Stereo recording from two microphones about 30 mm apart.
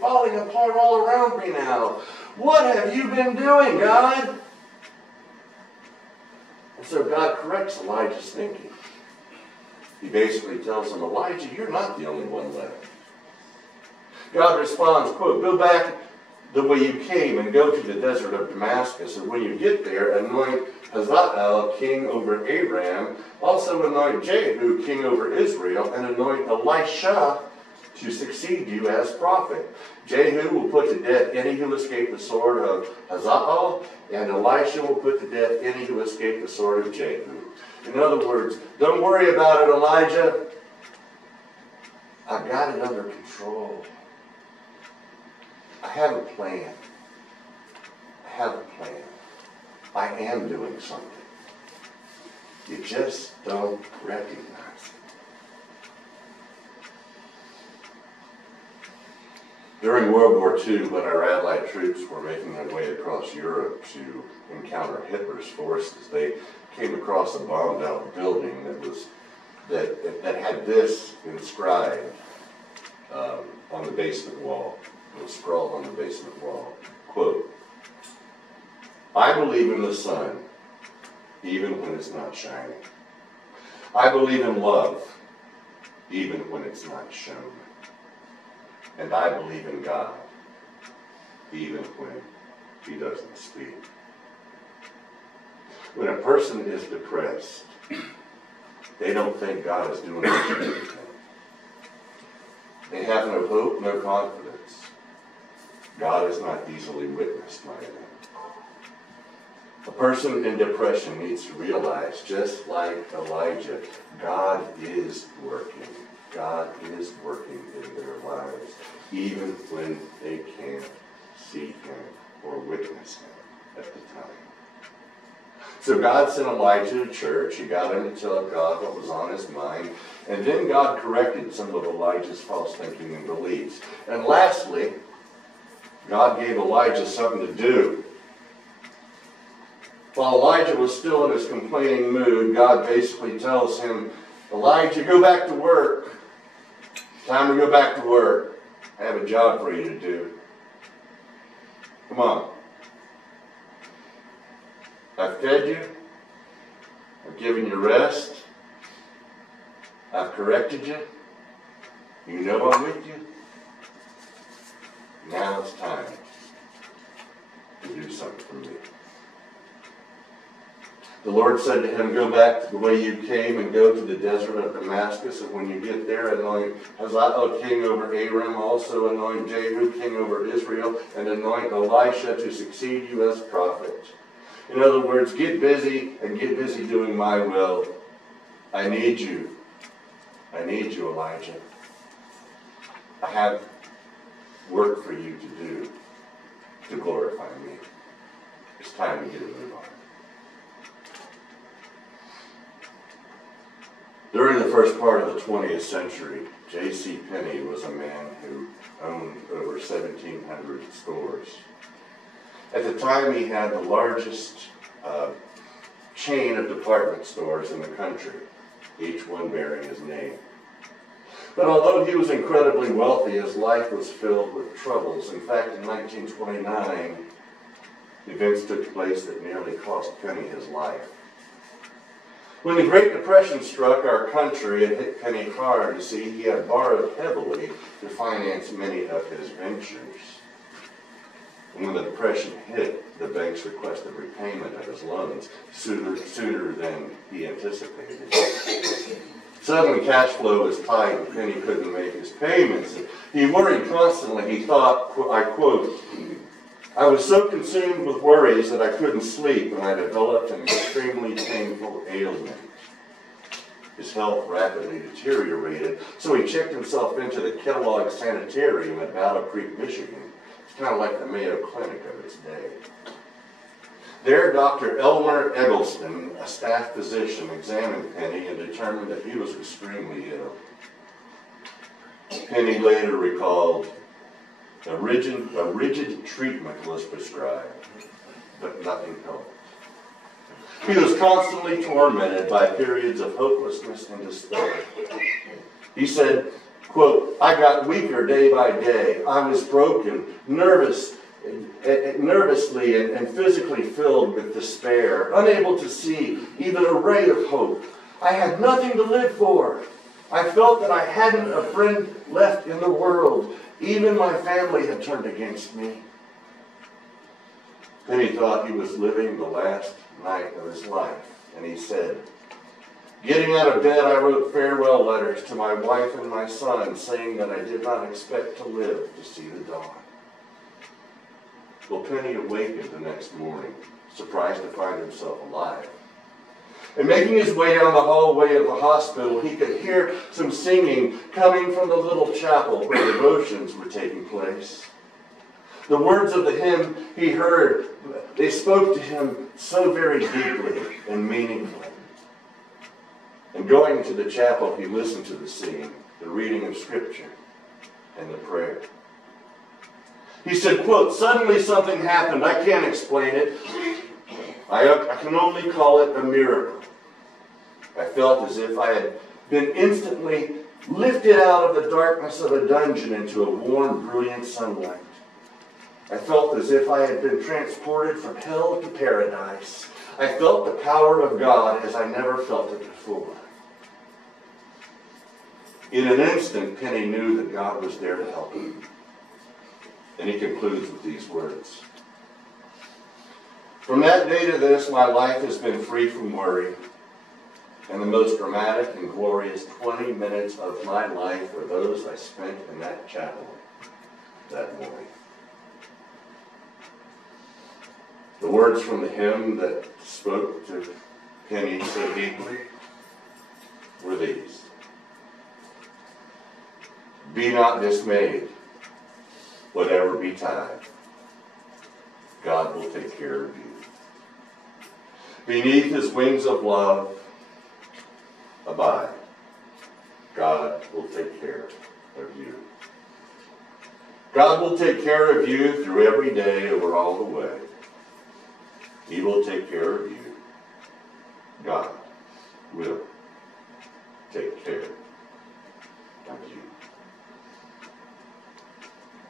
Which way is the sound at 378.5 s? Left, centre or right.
Centre.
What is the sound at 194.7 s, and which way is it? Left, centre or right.
A man's voice, centre.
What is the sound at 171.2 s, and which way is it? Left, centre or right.
A man's voice, centre.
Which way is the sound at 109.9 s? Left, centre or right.
Centre.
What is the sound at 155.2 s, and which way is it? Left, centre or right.
A man's voice, centre.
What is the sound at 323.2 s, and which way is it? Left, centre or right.
A man's voice, centre.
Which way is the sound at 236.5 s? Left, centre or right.
Centre.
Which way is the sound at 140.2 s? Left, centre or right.
Centre.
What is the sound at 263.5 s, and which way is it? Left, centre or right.
A man's voice, centre.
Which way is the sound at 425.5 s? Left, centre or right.
Centre.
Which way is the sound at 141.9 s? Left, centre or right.
Centre.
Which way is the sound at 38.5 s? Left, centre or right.
Centre.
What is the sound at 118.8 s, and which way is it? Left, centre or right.
Speech, centre.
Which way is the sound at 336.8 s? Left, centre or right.
Centre.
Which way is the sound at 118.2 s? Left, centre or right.
Centre.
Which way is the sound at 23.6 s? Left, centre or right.
Centre.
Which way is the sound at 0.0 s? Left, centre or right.
Centre.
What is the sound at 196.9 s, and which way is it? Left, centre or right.
A man's voice, centre.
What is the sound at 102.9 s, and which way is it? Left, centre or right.
Speech, centre.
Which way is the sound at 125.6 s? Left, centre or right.
Centre.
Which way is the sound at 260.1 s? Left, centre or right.
Centre.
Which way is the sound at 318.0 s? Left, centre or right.
Centre.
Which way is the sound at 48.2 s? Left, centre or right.
Centre.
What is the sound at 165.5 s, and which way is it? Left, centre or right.
Rub, centre.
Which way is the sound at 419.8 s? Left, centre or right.
Centre.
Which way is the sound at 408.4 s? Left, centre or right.
Centre.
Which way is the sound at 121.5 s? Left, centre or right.
Centre.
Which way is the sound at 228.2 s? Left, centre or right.
Centre.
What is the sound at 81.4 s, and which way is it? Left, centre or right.
A man's voice, centre.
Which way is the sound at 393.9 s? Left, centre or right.
Centre.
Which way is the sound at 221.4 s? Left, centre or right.
Centre.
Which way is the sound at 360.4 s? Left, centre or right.
Centre.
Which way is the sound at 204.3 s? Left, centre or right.
Centre.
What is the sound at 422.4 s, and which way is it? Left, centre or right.
Speech, centre.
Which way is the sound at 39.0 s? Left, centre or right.
Centre.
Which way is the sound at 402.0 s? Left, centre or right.
Centre.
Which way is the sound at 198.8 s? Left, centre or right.
Centre.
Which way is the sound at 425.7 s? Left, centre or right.
Centre.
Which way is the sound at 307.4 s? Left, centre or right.
Centre.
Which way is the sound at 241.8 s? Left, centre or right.
Centre.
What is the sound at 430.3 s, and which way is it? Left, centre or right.
A man's voice, centre.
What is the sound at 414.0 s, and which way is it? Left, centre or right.
Speech, centre.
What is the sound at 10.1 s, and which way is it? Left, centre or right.
A man's voice, centre.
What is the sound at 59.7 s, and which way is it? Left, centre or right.
A man's voice, centre.